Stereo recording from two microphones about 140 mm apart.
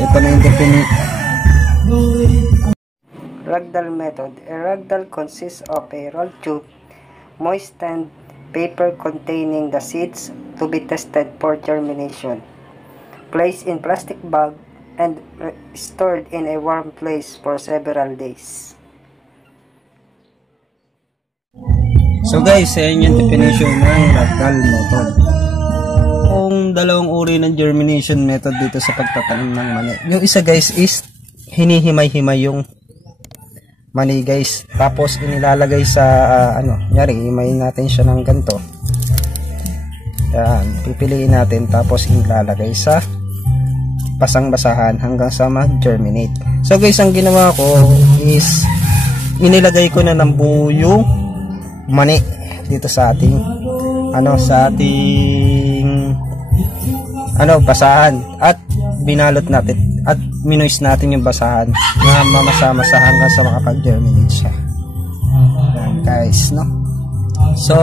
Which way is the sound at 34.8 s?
10° left (ahead or behind).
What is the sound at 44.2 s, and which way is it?
Speech, 10° left (ahead or behind).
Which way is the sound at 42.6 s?
15° left (ahead or behind).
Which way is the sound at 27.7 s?
25° left (ahead or behind).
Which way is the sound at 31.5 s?
10° left (ahead or behind).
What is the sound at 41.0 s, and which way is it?
Speech, 10° left (ahead or behind).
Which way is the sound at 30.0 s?
20° left (ahead or behind).